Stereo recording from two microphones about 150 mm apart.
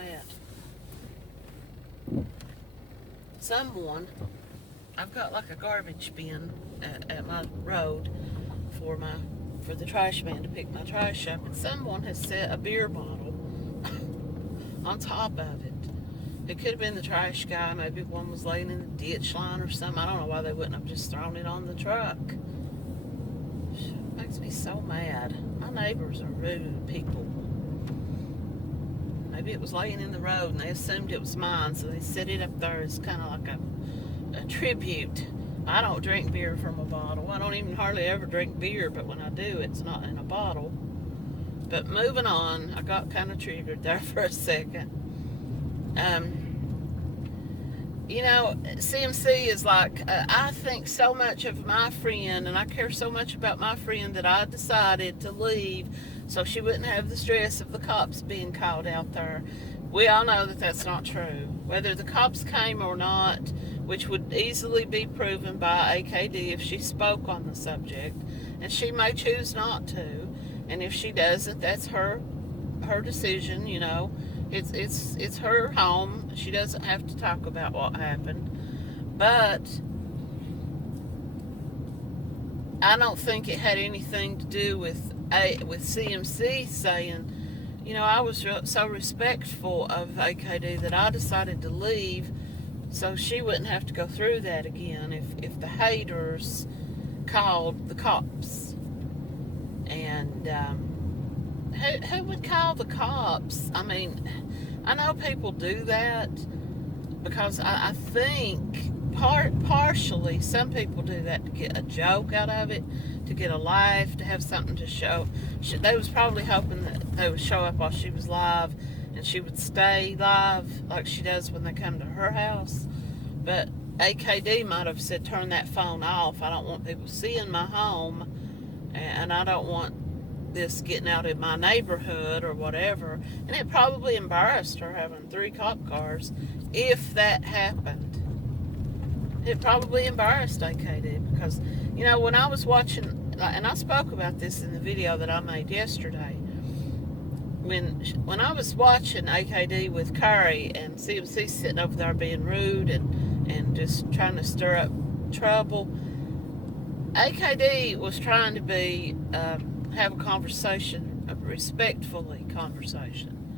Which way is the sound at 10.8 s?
70° left (ahead or behind).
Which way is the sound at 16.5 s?
75° left (ahead or behind).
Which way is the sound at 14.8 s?
65° left (ahead or behind).